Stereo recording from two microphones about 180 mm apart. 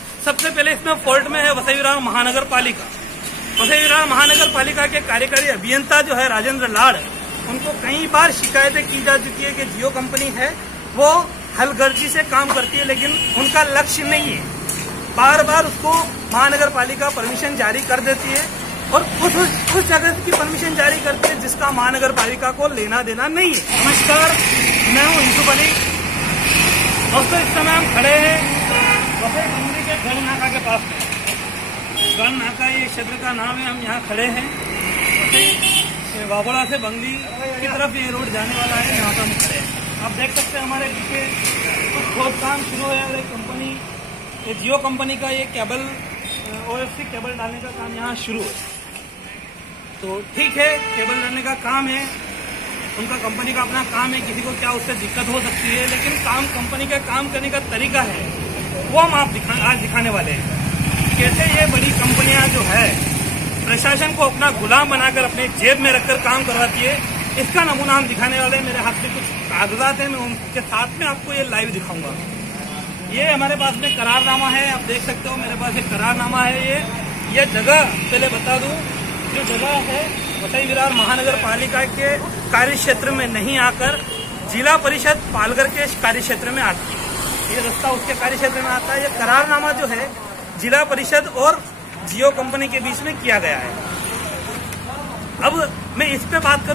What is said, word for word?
सबसे पहले इसमें फॉल्ट में है वसई विरार महानगर पालिका। वसई विरार महानगर पालिका के कार्यकारी अभियंता जो है राजेंद्र लाड़, उनको कई बार शिकायतें की जा चुकी है कि जियो कंपनी है वो हलगर्जी से काम करती है, लेकिन उनका लक्ष्य नहीं है। बार बार उसको महानगर पालिका परमिशन जारी कर देती है और उस उस जगह की परमिशन जारी करती है जिसका महानगर पालिका को लेना देना नहीं है। नमस्कार, मैं हूँ यूसुफ अली। दोस्तों, इस समय हम खड़े हैं वसई मंदिर के गढ़ नाका के पास में। गढ़ नाका ये क्षेत्र का नाम है। हम यहाँ खड़े हैं वसई वाघोड़ा से बंगली की तरफ ये रोड जाने वाला है, यहाँ पर हम खड़े हैं। आप देख सकते हैं हमारे पीछे कुछ खोद काम शुरू है और एक कंपनी, ये जियो कंपनी का ये केबल ओएफसी केबल डालने का काम यहाँ शुरू है। तो ठीक है, केबल डालने का काम है, उनका कंपनी का अपना काम है, किसी को क्या उससे दिक्कत हो सकती है, लेकिन काम कंपनी का काम करने का तरीका है वो हम आप दिखा, आज दिखाने वाले हैं। कैसे ये बड़ी कंपनियां जो है प्रशासन को अपना गुलाम बनाकर अपने जेब में रखकर काम करवाती है, इसका नमूना हम दिखाने वाले हैं। मेरे हाथ में कुछ कागजात हैं, मैं उनके साथ में आपको ये लाइव दिखाऊंगा। ये हमारे पास में करारनामा है, आप देख सकते हो मेरे पास एक करारनामा है। ये ये जगह पहले बता दूं, जो जगह है वसई विरार महानगर पालिका के कार्य क्षेत्र में नहीं आकर जिला परिषद पालघर के कार्य क्षेत्र में आती है। ये रास्ता उसके कार्य क्षेत्र में आता है। ये करारनामा जो है जिला परिषद और जियो कंपनी के बीच में किया गया है। अब मैं इस पे बात करूं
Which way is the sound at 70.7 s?
15° left (ahead or behind).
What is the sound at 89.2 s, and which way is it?
A man's voice, 10° right (ahead or behind).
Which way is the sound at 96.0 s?
5° right (ahead or behind).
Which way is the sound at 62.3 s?
15° left (ahead or behind).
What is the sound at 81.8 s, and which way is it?
Speech, 5° right (ahead or behind).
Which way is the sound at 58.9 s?
10° left (ahead or behind).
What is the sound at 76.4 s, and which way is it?
Speech, 10° left (ahead or behind).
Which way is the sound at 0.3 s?
5° left (ahead or behind).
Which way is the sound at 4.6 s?
10° right (ahead or behind).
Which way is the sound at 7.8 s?
10° right (ahead or behind).